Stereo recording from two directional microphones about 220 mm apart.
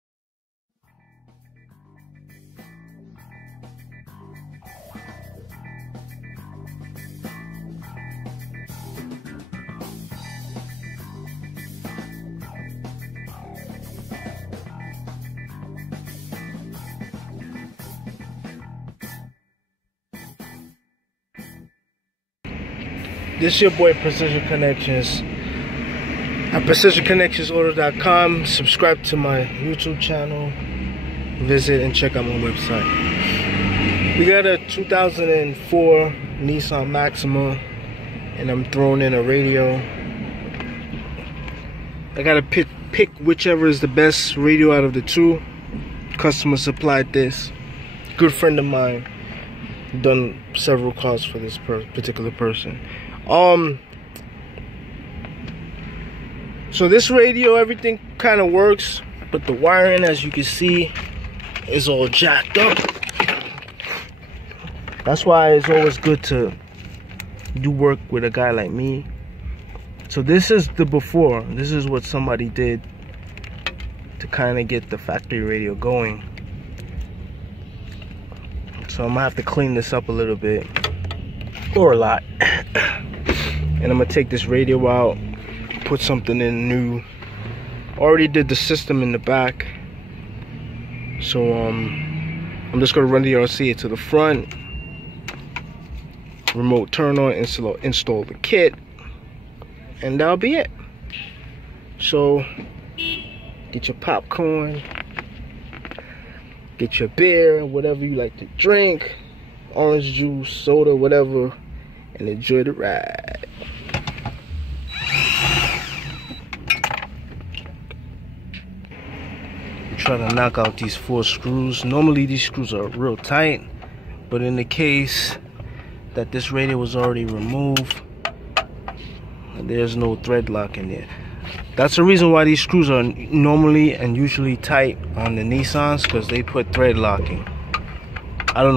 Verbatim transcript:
This is your boy Precision Connections at precision connections order dot com. Subscribe to my YouTube channel. Visit and check out my website. We got a two thousand four Nissan Maxima, and I'm throwing in a radio. I gotta pick pick whichever is the best radio out of the two. Customer supplied this. Good friend of mine. Done several calls for this per particular person. Um, so this radio, everything kind of works, but the wiring, as you can see, is all jacked up. That's why it's always good to do work with a guy like me. So this is the before. This is what somebody did to kind of get the factory radio going. So I'm gonna have to clean this up a little bit, or a lot. And I'm gonna take this radio out, put something in new. Already did the system in the back, so um I'm just gonna run the R C A to the front, remote turn on, install install the kit, and that'll be it. So get your popcorn, get your beer, whatever you like to drink, orange juice, soda, whatever, and enjoy the ride. Try to knock out these four screws. Normally these screws are real tight, but in the case that this radio was already removed, there's no thread lock in there. That's the reason why these screws are normally and usually tight on the Nissans, because they put thread locking. I don't know.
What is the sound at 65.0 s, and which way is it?
Speech, 25° right (ahead or behind).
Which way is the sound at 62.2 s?
25° right (ahead or behind).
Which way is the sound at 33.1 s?
35° right (ahead or behind).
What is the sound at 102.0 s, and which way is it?
Speech, 10° right (ahead or behind).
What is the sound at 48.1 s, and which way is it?
Speech, 20° right (ahead or behind).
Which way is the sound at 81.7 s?
20° right (ahead or behind).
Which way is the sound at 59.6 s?
15° right (ahead or behind).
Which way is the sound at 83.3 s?
Centre (ahead or behind).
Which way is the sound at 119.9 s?
Centre (ahead or behind).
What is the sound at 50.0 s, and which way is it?
A man's voice, 35° right (ahead or behind).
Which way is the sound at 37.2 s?
25° right (ahead or behind).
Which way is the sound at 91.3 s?
5° right (ahead or behind).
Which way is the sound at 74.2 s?
15° right (ahead or behind).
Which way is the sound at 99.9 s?
5° right (ahead or behind).